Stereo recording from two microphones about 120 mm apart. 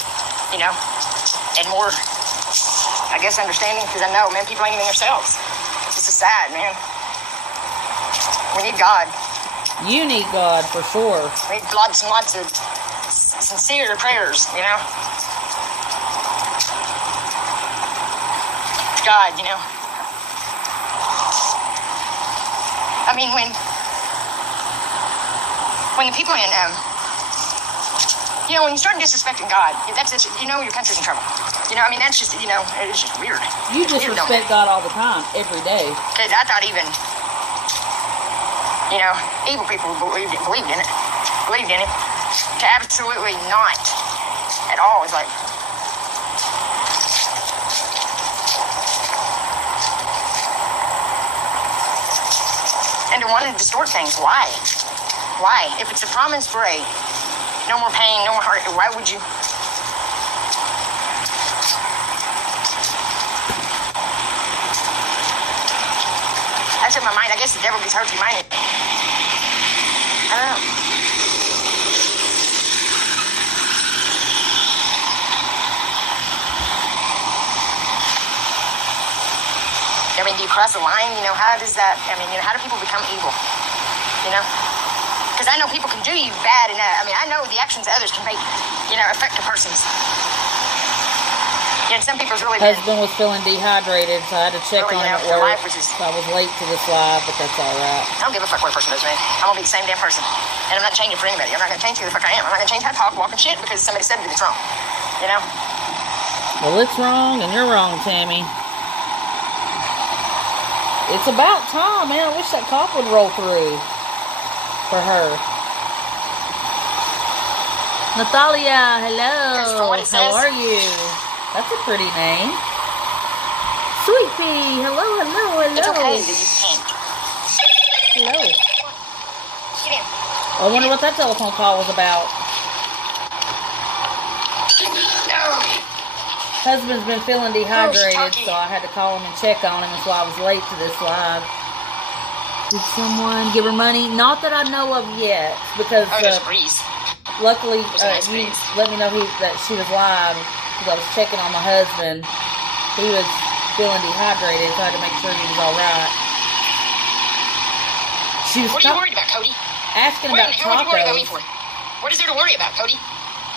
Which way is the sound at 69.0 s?
10° left (ahead or behind).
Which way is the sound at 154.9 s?
15° left (ahead or behind).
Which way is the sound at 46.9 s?
10° left (ahead or behind).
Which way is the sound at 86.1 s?
10° left (ahead or behind).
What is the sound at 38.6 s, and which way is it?
Speech, 10° left (ahead or behind).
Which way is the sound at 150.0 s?
15° right (ahead or behind).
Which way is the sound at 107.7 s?
60° right (ahead or behind).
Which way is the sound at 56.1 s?
10° left (ahead or behind).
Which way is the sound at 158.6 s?
15° left (ahead or behind).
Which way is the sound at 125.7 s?
10° left (ahead or behind).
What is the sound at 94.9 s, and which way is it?
A woman's voice, 10° left (ahead or behind).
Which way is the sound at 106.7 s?
45° right (ahead or behind).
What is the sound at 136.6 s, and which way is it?
Speech, 20° right (ahead or behind).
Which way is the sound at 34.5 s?
45° right (ahead or behind).